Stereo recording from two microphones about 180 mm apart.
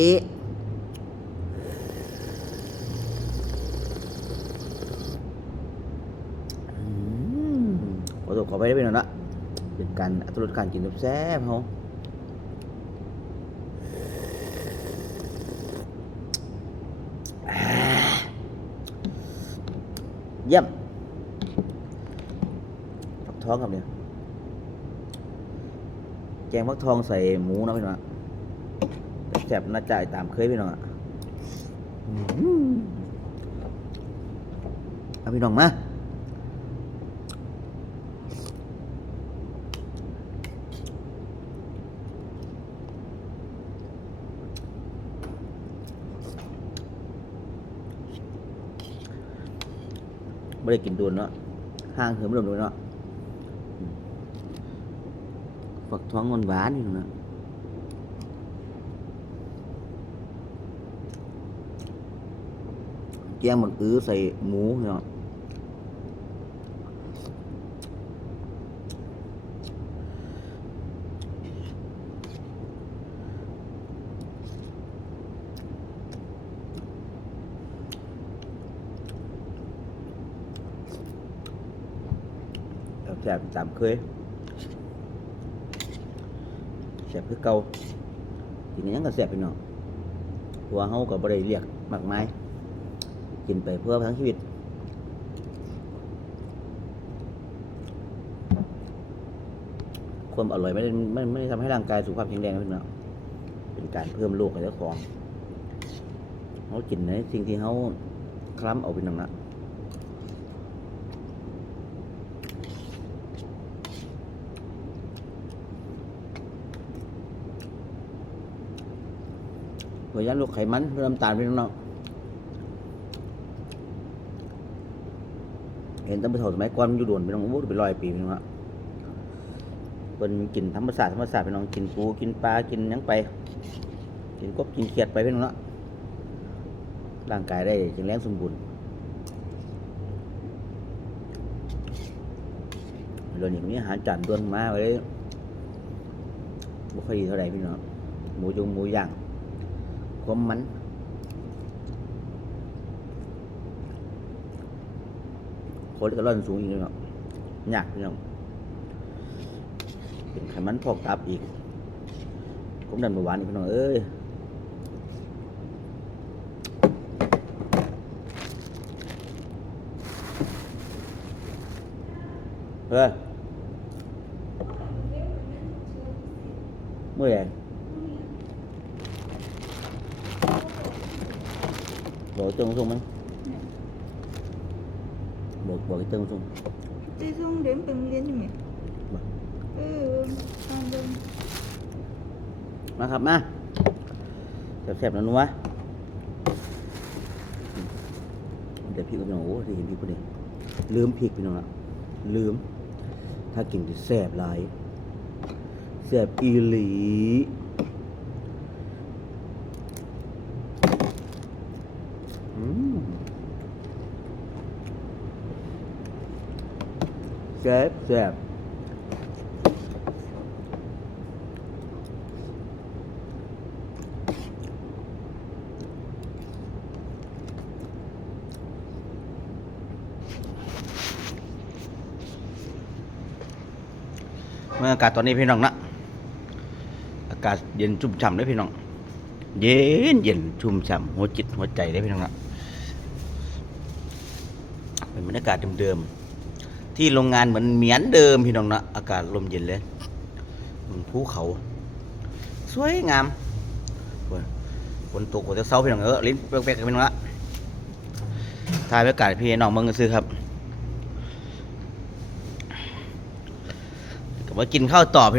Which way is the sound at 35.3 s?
15° right (ahead or behind).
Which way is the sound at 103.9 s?
15° right (ahead or behind).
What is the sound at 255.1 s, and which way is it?
A man's voice, 15° left (ahead or behind).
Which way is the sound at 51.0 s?
10° right (ahead or behind).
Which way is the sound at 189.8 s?
60° right (ahead or behind).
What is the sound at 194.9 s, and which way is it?
Speech, 15° right (ahead or behind).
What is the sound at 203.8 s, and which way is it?
Speech, 15° right (ahead or behind).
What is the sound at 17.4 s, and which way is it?
Dog, 15° right (ahead or behind).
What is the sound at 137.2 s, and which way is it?
Speech, 15° right (ahead or behind).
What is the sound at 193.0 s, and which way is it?
Speech, 15° right (ahead or behind).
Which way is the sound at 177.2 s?
20° right (ahead or behind).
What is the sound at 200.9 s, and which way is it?
Speech, 15° right (ahead or behind).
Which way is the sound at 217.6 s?
15° right (ahead or behind).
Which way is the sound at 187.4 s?
60° right (ahead or behind).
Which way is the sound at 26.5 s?
15° right (ahead or behind).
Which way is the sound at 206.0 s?
15° right (ahead or behind).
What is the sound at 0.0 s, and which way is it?
Speech, 15° right (ahead or behind).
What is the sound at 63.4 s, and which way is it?
Speech, 15° right (ahead or behind).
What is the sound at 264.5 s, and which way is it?
Speech, 5° right (ahead or behind).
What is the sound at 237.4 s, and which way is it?
Speech, centre (ahead or behind).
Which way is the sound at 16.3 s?
15° right (ahead or behind).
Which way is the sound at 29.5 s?
15° right (ahead or behind).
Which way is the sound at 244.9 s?
5° left (ahead or behind).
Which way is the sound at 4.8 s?
20° right (ahead or behind).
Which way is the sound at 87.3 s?
10° right (ahead or behind).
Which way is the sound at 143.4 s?
15° right (ahead or behind).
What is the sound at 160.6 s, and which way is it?
Speech, 15° right (ahead or behind).